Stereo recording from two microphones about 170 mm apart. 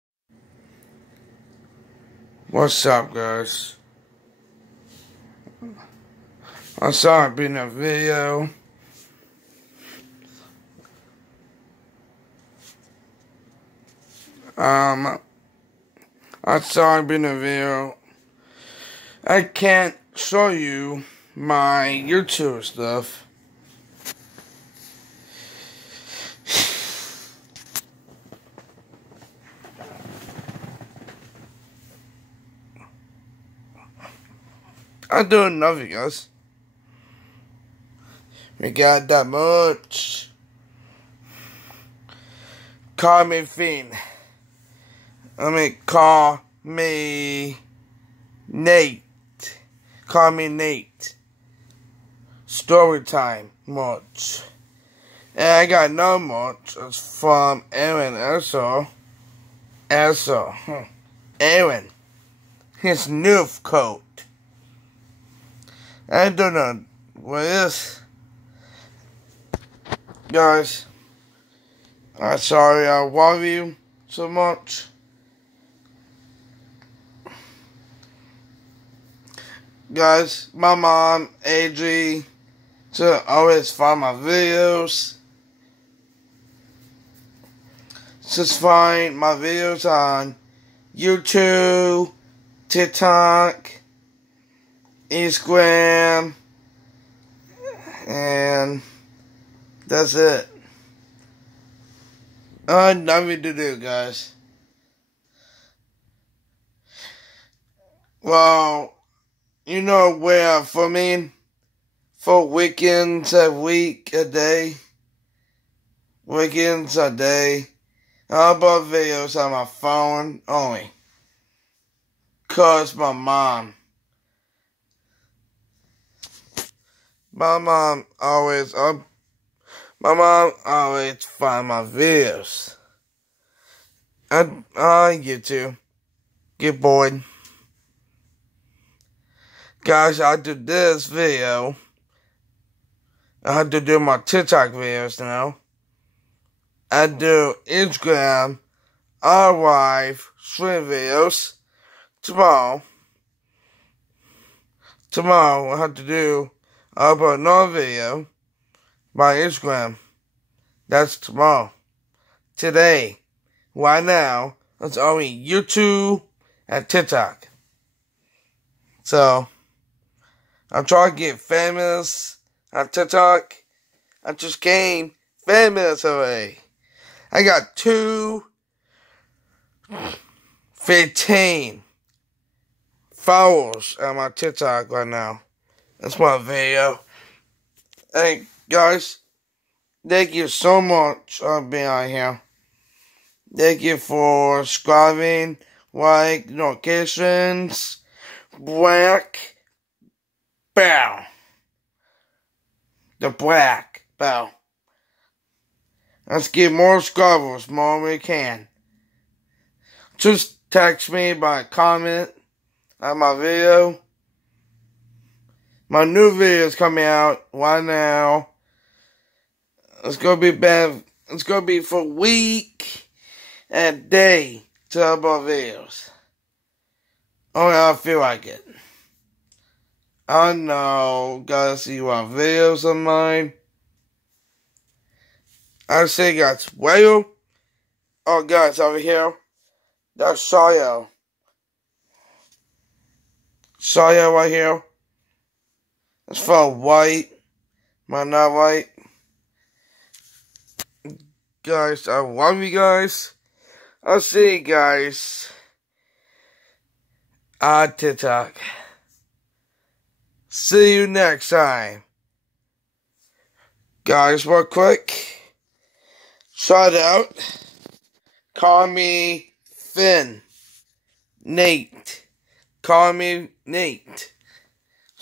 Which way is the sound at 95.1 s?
10° left (ahead or behind).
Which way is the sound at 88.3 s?
5° left (ahead or behind).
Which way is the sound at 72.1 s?
Centre (ahead or behind).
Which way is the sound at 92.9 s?
10° left (ahead or behind).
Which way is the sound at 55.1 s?
5° right (ahead or behind).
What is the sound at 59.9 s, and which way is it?
A man's voice, 10° right (ahead or behind).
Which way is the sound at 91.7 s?
5° left (ahead or behind).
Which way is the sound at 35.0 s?
Centre (ahead or behind).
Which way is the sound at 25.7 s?
5° right (ahead or behind).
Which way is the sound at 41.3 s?
10° right (ahead or behind).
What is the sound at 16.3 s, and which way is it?
Speech, centre (ahead or behind).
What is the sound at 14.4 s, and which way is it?
Speech, 10° left (ahead or behind).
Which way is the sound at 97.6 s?
5° left (ahead or behind).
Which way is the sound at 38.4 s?
35° right (ahead or behind).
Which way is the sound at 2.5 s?
Centre (ahead or behind).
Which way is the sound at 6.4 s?
10° right (ahead or behind).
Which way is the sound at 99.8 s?
10° left (ahead or behind).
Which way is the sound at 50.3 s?
5° right (ahead or behind).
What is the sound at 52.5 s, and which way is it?
A man's voice, 15° right (ahead or behind).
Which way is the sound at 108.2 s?
Centre (ahead or behind).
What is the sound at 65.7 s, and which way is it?
Speech, centre (ahead or behind).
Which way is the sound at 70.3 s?
10° left (ahead or behind).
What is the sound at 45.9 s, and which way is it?
Speech, centre (ahead or behind).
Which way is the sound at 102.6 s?
Centre (ahead or behind).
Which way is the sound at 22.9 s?
Centre (ahead or behind).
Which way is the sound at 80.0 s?
5° left (ahead or behind).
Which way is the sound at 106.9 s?
Centre (ahead or behind).